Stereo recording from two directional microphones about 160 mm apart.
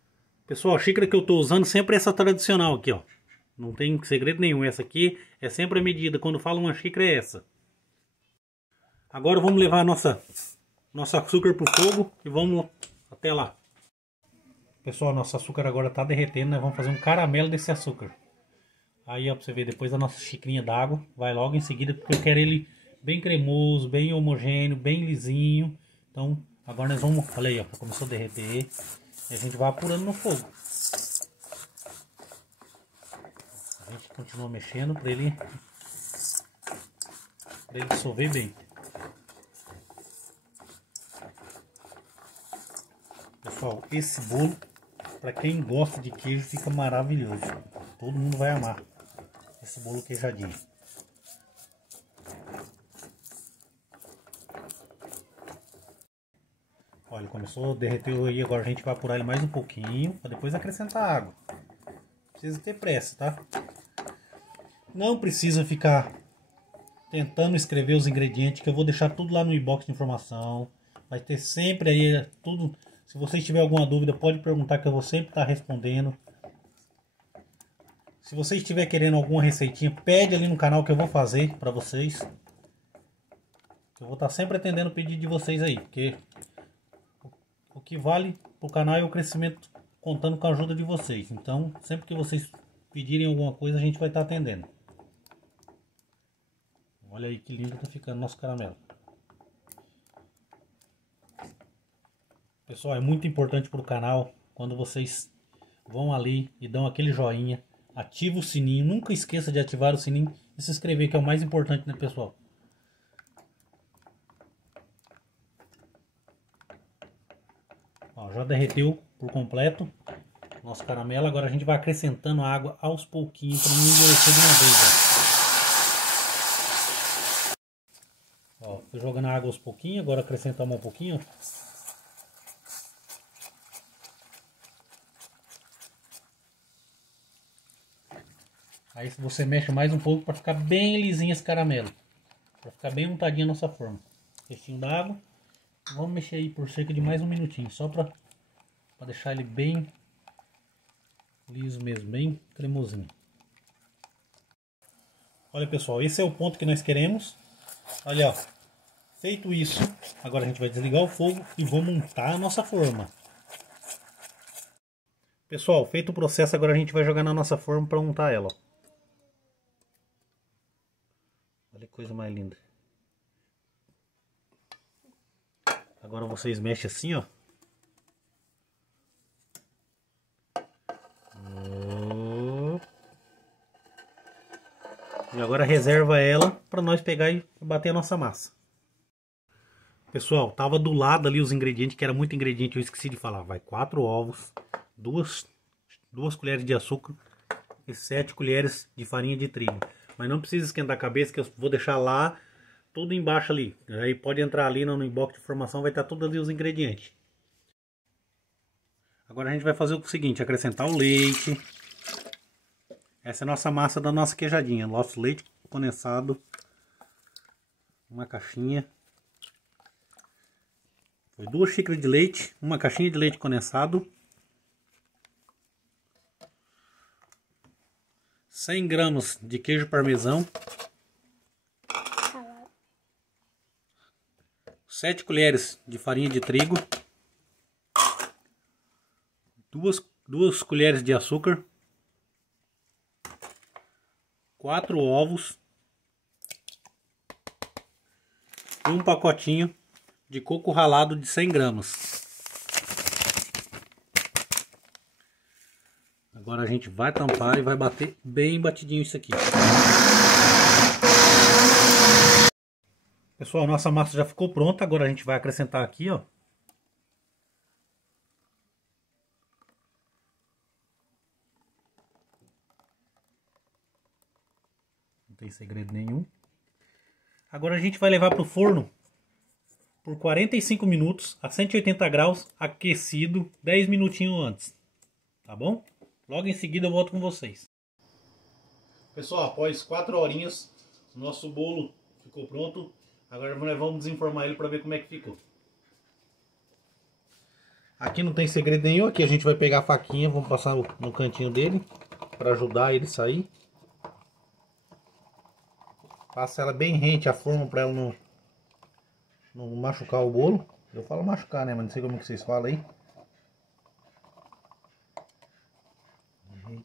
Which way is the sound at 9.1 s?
15° left (ahead or behind).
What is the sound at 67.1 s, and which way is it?
Speech, 30° left (ahead or behind).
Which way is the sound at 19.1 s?
25° left (ahead or behind).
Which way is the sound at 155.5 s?
35° left (ahead or behind).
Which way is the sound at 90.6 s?
35° left (ahead or behind).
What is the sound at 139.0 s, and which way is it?
Speech, 25° left (ahead or behind).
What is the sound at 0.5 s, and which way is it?
Speech, 10° left (ahead or behind).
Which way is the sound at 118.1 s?
25° left (ahead or behind).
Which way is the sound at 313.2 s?
20° left (ahead or behind).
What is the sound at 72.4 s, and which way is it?
Speech, 35° left (ahead or behind).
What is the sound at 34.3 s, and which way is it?
Speech, 25° left (ahead or behind).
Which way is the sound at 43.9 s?
25° left (ahead or behind).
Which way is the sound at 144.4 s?
45° left (ahead or behind).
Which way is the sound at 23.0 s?
25° left (ahead or behind).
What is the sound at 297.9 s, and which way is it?
Speech, 20° left (ahead or behind).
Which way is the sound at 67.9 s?
30° left (ahead or behind).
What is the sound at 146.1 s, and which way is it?
Speech, 30° left (ahead or behind).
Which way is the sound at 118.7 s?
30° left (ahead or behind).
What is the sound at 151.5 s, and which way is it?
Speech, 35° left (ahead or behind).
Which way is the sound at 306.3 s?
25° left (ahead or behind).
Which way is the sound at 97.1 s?
40° left (ahead or behind).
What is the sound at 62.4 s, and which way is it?
Speech, 25° left (ahead or behind).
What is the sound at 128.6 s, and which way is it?
Speech, 40° left (ahead or behind).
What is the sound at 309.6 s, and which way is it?
Speech, 20° left (ahead or behind).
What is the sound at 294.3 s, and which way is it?
Speech, 25° left (ahead or behind).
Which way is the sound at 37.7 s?
20° left (ahead or behind).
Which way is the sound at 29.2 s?
25° left (ahead or behind).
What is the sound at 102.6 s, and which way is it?
Speech, 40° left (ahead or behind).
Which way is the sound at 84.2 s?
30° left (ahead or behind).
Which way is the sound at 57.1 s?
25° left (ahead or behind).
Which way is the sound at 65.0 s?
30° left (ahead or behind).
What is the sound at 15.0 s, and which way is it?
Speech, 25° left (ahead or behind).